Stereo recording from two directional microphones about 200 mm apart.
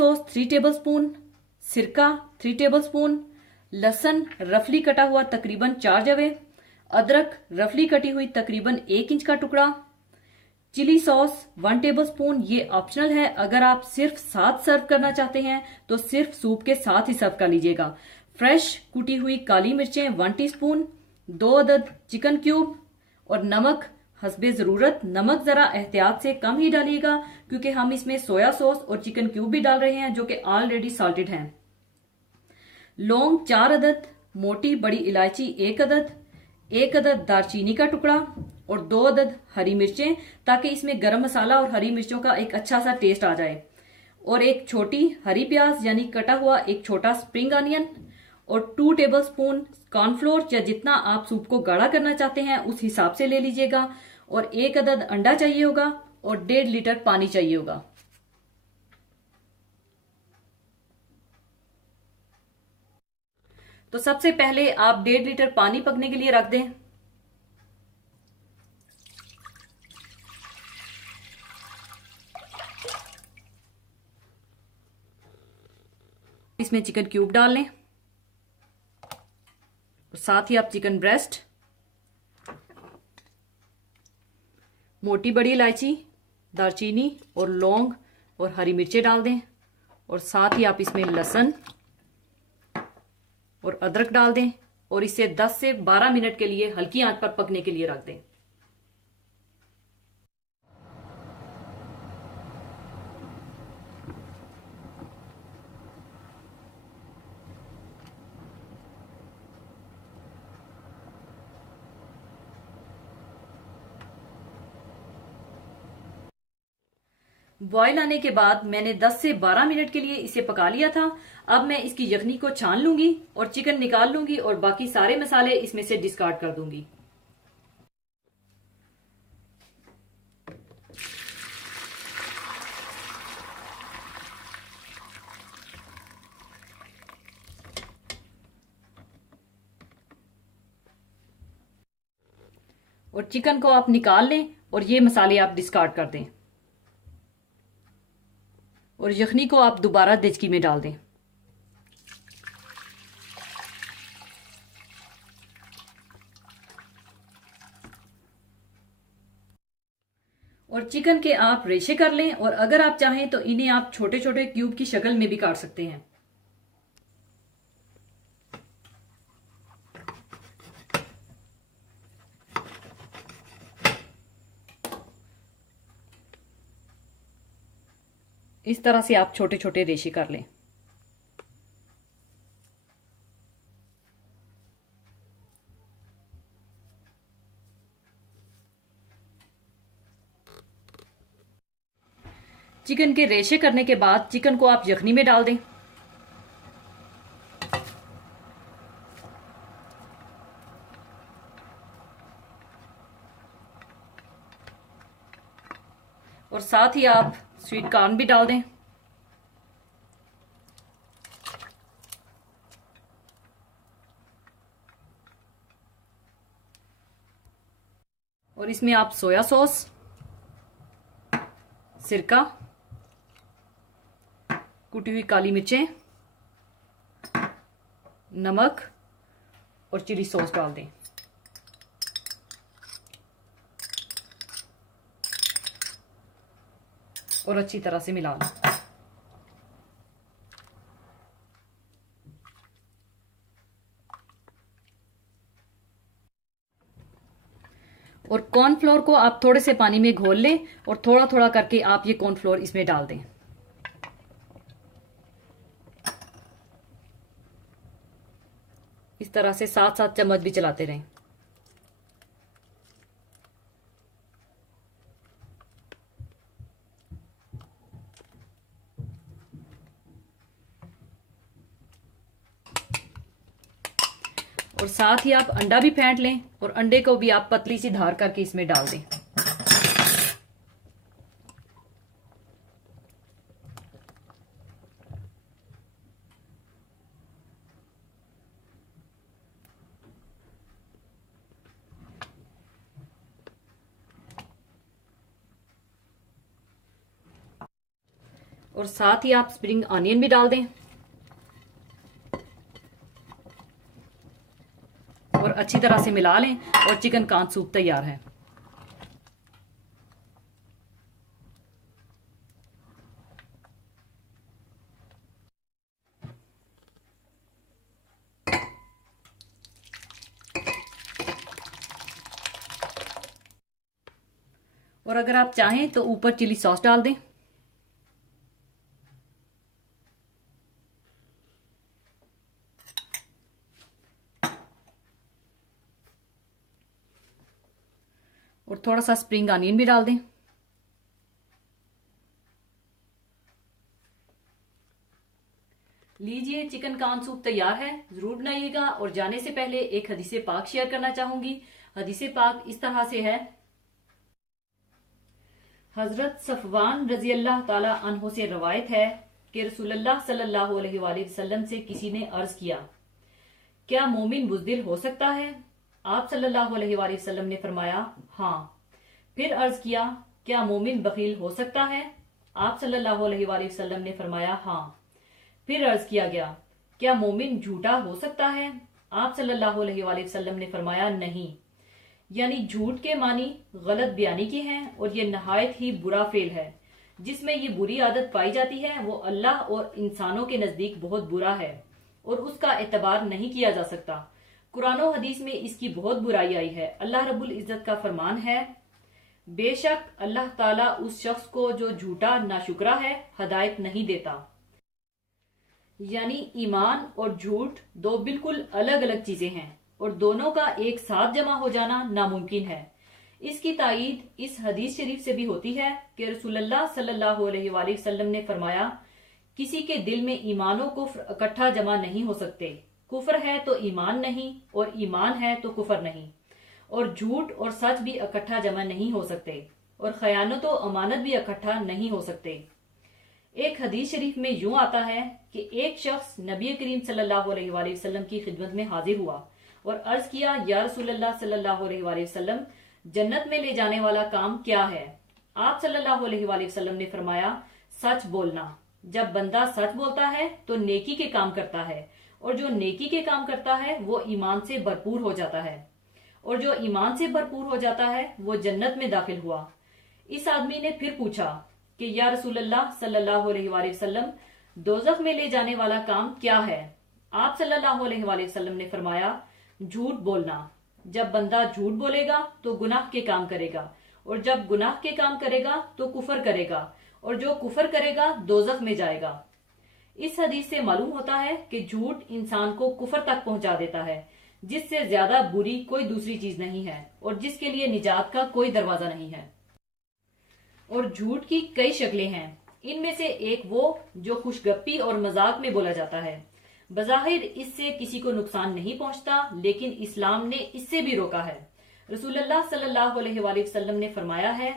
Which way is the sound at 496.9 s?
35° right (ahead or behind).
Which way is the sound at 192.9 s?
55° right (ahead or behind).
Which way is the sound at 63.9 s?
55° right (ahead or behind).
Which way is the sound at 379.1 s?
35° right (ahead or behind).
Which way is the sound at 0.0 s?
55° right (ahead or behind).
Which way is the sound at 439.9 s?
35° right (ahead or behind).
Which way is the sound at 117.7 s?
55° right (ahead or behind).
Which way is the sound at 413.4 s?
35° right (ahead or behind).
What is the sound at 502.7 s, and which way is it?
A woman's voice, 35° right (ahead or behind).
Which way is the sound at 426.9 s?
35° right (ahead or behind).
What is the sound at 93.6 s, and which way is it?
Speech, 55° right (ahead or behind).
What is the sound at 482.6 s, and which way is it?
A woman's voice, 35° right (ahead or behind).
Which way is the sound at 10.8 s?
55° right (ahead or behind).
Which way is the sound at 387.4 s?
35° right (ahead or behind).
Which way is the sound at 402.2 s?
35° right (ahead or behind).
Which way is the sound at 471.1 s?
35° right (ahead or behind).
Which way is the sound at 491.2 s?
35° right (ahead or behind).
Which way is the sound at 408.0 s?
35° right (ahead or behind).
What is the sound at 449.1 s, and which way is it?
A woman's voice, 30° right (ahead or behind).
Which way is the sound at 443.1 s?
35° right (ahead or behind).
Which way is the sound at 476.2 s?
30° right (ahead or behind).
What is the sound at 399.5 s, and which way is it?
Speech, 35° right (ahead or behind).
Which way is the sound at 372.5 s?
35° right (ahead or behind).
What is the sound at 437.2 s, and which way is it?
A woman's voice, 35° right (ahead or behind).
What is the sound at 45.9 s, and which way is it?
Speech, 55° right (ahead or behind).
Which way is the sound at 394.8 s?
35° right (ahead or behind).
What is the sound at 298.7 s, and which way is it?
A woman's voice, 50° right (ahead or behind).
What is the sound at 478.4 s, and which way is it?
A woman's voice, 35° right (ahead or behind).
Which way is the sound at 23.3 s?
55° right (ahead or behind).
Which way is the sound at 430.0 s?
35° right (ahead or behind).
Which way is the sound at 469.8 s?
35° right (ahead or behind).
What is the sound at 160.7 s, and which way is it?
A woman's voice, 55° right (ahead or behind).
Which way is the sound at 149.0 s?
50° left (ahead or behind).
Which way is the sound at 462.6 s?
30° right (ahead or behind).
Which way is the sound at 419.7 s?
35° right (ahead or behind).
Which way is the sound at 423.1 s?
30° right (ahead or behind).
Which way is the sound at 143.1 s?
55° left (ahead or behind).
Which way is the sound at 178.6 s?
45° left (ahead or behind).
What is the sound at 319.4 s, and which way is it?
Drip, centre (ahead or behind).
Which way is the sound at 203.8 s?
Centre (ahead or behind).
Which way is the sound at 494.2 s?
35° right (ahead or behind).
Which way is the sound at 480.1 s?
35° right (ahead or behind).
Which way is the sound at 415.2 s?
35° right (ahead or behind).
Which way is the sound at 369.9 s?
35° right (ahead or behind).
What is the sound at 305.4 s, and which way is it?
A woman's voice, 50° right (ahead or behind).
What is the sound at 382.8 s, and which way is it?
Speech, 35° right (ahead or behind).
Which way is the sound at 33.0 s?
55° right (ahead or behind).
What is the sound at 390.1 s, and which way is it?
Speech, 30° right (ahead or behind).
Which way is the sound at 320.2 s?
Centre (ahead or behind).